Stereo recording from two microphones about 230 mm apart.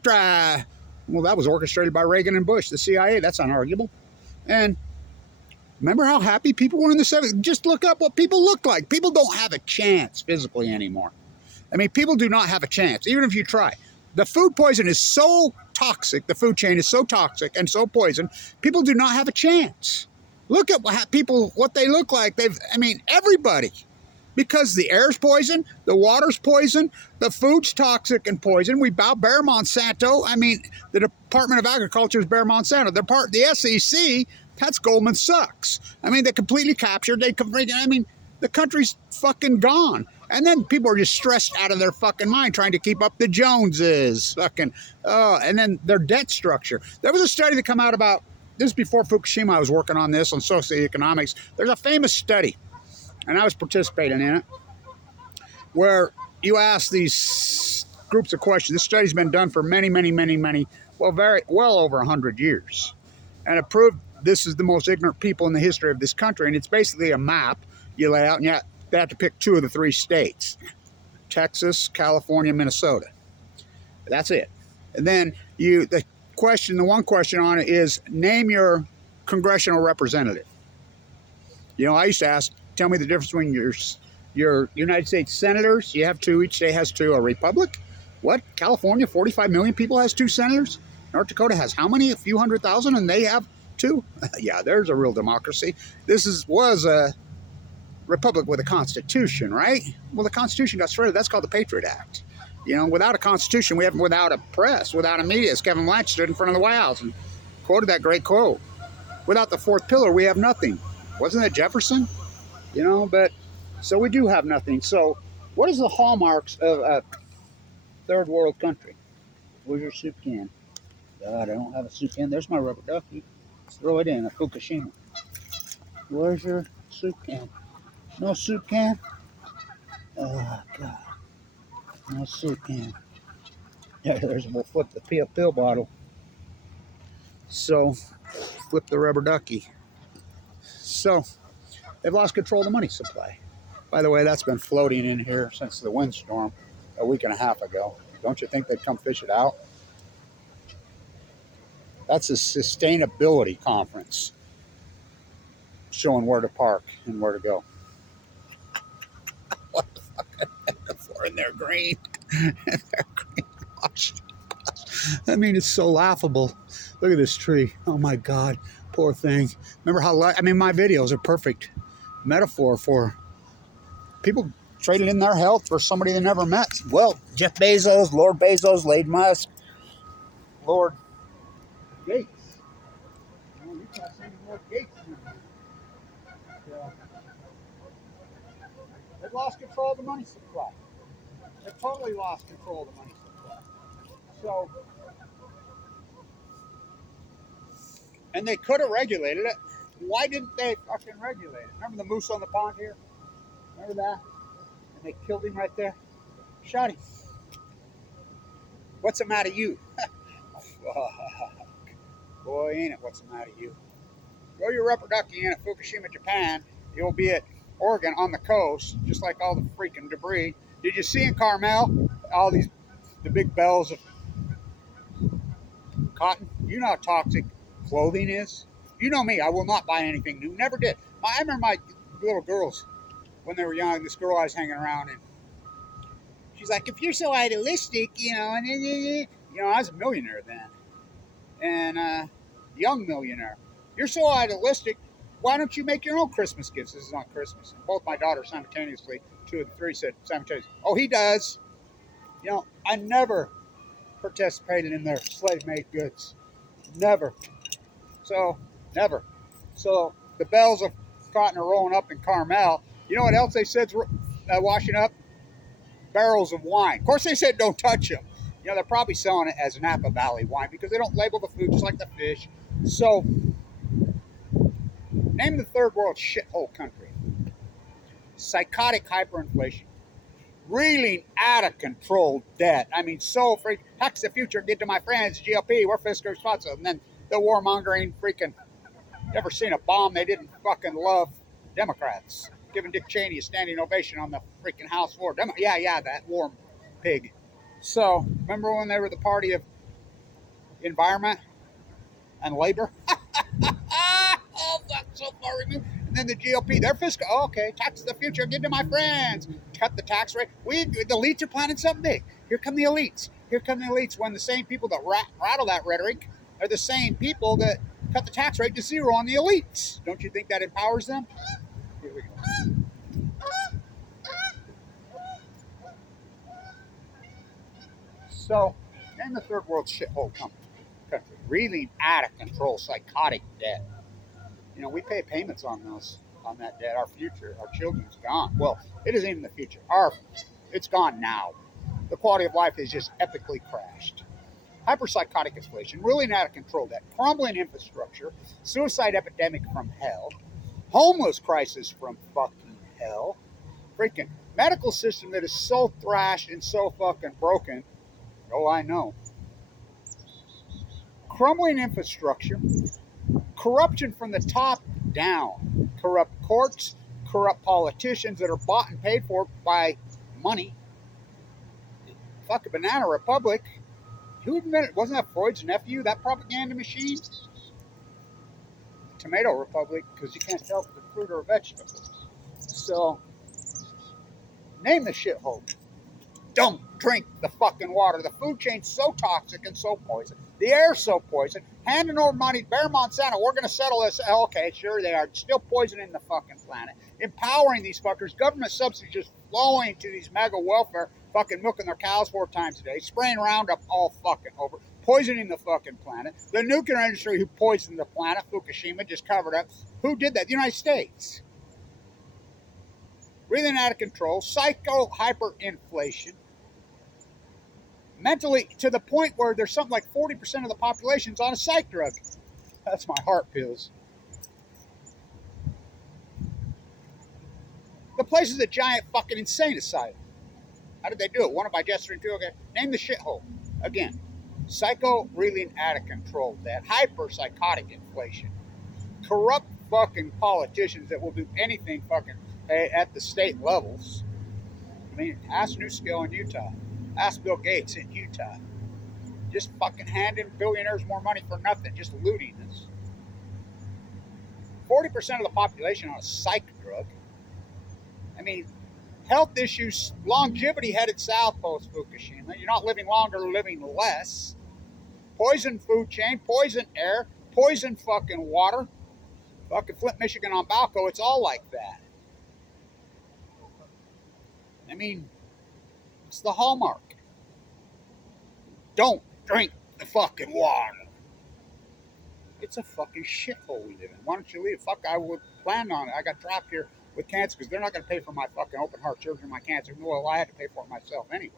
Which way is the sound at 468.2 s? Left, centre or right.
Centre.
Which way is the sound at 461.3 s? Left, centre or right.
Centre.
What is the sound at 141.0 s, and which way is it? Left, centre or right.
Speech, right.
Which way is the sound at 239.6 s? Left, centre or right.
Centre.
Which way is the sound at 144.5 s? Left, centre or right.
Right.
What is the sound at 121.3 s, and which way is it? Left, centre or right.
Speech, right.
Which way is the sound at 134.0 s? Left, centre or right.
Right.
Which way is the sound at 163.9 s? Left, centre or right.
Right.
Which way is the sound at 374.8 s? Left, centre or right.
Centre.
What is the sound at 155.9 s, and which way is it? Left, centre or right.
Speech, right.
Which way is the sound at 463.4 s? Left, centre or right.
Centre.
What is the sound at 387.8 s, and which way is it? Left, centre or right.
Speech, centre.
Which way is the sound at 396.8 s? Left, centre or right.
Centre.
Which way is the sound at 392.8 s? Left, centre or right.
Centre.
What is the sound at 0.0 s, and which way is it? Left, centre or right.
Speech, right.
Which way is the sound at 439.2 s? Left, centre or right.
Centre.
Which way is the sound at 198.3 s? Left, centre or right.
Centre.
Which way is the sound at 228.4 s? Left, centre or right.
Left.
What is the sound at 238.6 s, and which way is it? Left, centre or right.
Speech, left.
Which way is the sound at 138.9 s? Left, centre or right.
Right.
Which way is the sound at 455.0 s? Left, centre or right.
Centre.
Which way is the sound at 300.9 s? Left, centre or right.
Centre.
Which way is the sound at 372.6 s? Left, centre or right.
Centre.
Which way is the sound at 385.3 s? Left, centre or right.
Centre.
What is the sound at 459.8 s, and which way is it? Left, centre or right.
Speech, centre.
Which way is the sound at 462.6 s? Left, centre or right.
Centre.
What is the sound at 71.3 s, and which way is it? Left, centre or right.
Speech, right.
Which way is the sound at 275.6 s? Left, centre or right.
Centre.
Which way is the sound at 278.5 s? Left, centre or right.
Centre.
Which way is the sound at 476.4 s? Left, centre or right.
Centre.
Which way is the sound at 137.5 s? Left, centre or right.
Right.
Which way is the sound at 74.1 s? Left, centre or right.
Right.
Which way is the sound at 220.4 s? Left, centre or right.
Left.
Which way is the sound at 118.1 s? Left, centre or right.
Right.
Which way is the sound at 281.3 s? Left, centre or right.
Centre.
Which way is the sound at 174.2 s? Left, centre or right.
Right.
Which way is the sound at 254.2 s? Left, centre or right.
Centre.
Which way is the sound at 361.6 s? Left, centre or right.
Centre.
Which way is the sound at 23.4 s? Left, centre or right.
Right.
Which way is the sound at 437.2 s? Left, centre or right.
Centre.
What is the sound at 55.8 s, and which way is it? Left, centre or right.
Speech, right.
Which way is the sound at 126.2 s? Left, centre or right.
Right.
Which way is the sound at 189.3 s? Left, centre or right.
Centre.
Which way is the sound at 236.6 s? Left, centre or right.
Left.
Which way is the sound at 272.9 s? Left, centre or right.
Centre.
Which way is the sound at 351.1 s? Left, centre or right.
Centre.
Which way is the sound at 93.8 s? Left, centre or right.
Right.